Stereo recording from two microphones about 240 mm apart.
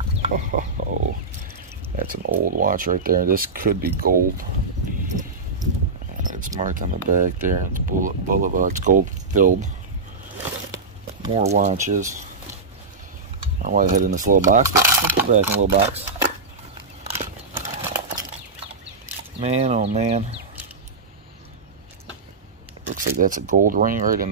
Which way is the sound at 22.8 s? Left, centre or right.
Right.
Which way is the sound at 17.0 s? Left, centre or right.
Right.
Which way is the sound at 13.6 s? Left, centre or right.
Right.